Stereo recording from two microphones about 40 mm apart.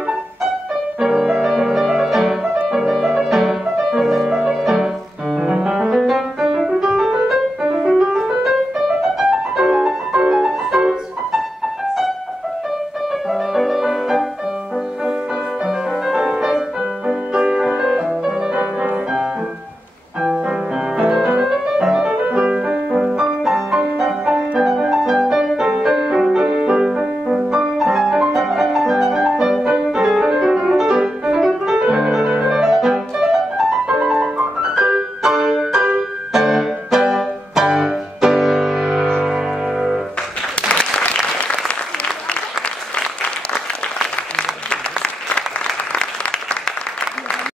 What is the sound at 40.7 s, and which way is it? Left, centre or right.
Applause, left.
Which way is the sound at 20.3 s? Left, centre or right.
Centre.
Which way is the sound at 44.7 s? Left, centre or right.
Left.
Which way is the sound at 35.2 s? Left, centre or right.
Centre.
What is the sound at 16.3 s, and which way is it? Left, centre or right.
Music, centre.